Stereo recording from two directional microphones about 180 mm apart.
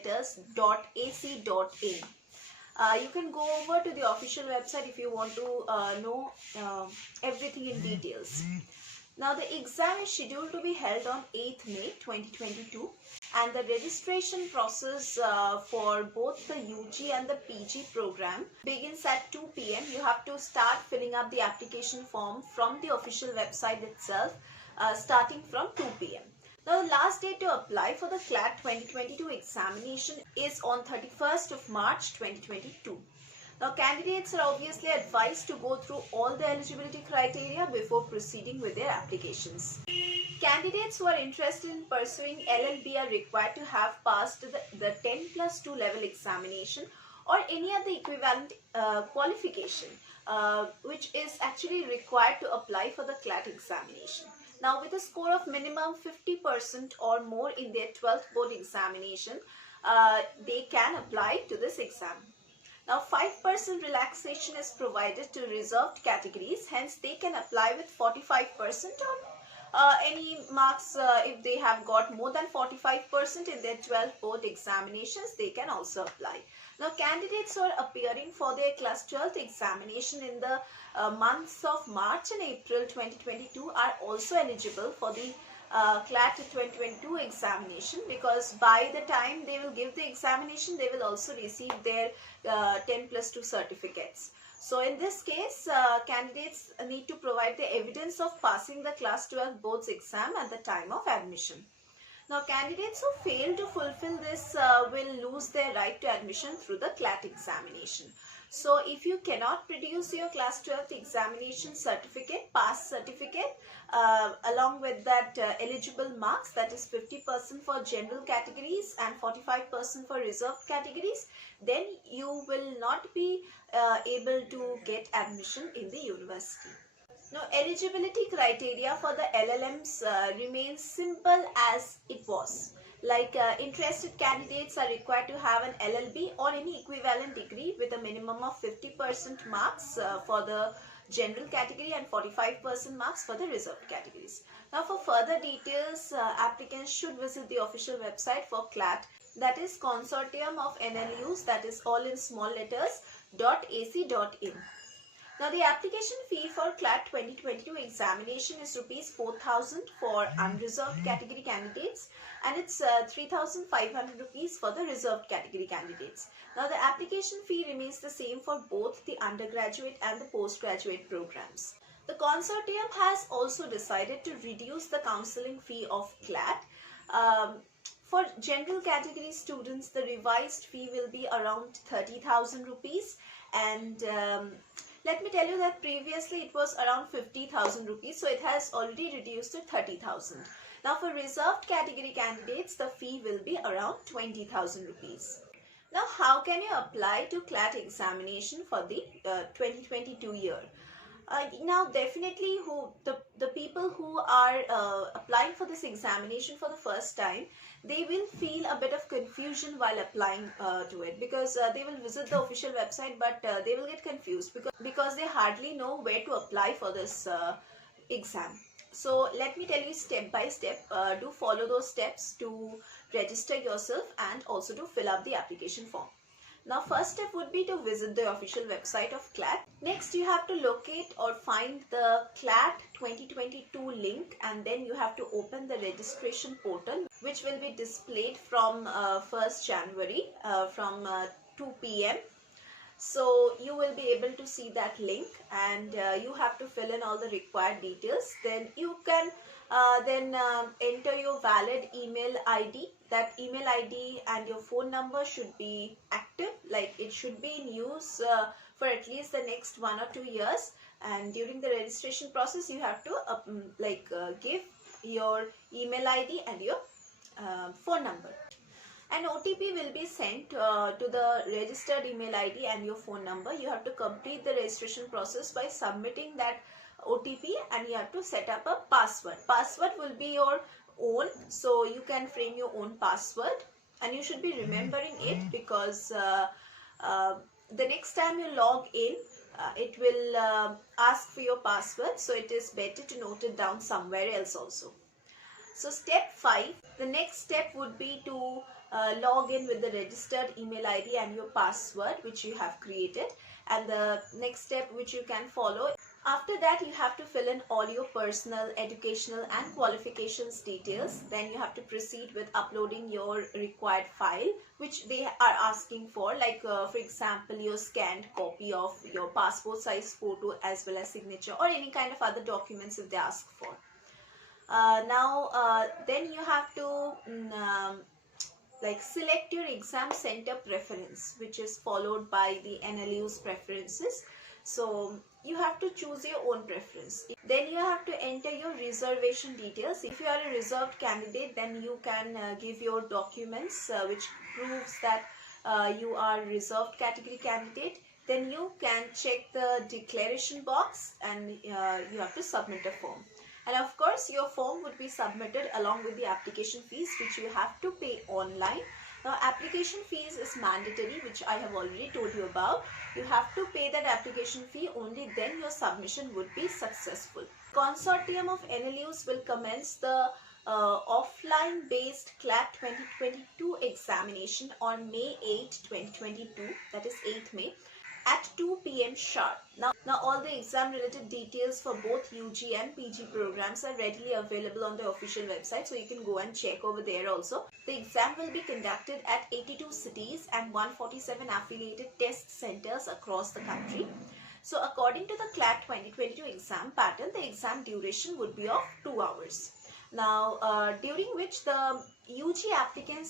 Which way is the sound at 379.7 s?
15° right (ahead or behind).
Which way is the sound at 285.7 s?
15° right (ahead or behind).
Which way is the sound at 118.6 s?
15° right (ahead or behind).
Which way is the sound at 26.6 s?
15° right (ahead or behind).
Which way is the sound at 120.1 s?
15° right (ahead or behind).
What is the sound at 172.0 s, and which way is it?
A woman's voice, 15° right (ahead or behind).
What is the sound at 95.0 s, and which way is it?
A woman's voice, 15° right (ahead or behind).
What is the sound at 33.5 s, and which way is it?
Speech, 15° right (ahead or behind).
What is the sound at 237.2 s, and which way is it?
A woman's voice, 15° right (ahead or behind).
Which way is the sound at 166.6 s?
20° right (ahead or behind).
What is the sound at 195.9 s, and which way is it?
A woman's voice, 15° right (ahead or behind).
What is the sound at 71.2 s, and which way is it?
A woman's voice, 15° right (ahead or behind).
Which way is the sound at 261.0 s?
15° right (ahead or behind).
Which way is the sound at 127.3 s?
15° right (ahead or behind).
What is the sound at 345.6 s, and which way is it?
A woman's voice, 15° right (ahead or behind).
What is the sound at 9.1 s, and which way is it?
Speech, 15° right (ahead or behind).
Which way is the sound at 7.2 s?
15° right (ahead or behind).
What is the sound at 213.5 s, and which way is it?
A woman's voice, 15° right (ahead or behind).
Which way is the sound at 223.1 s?
15° right (ahead or behind).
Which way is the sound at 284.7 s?
15° right (ahead or behind).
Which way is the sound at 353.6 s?
15° right (ahead or behind).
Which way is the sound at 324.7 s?
15° right (ahead or behind).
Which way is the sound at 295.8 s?
15° right (ahead or behind).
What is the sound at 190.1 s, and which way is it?
A woman's voice, 20° right (ahead or behind).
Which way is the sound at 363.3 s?
15° right (ahead or behind).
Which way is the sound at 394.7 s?
15° right (ahead or behind).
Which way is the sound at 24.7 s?
15° right (ahead or behind).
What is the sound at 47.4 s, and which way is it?
A woman's voice, 15° right (ahead or behind).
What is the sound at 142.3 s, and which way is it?
A woman's voice, 15° right (ahead or behind).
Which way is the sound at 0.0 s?
15° right (ahead or behind).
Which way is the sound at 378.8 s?
20° right (ahead or behind).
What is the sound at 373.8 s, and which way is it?
A woman's voice, 15° right (ahead or behind).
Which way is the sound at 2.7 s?
15° right (ahead or behind).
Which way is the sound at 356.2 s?
15° right (ahead or behind).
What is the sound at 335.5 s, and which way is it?
A woman's voice, 15° right (ahead or behind).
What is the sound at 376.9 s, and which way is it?
Speech, 20° right (ahead or behind).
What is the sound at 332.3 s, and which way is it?
A woman's voice, 20° right (ahead or behind).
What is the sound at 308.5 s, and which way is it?
A woman's voice, 15° right (ahead or behind).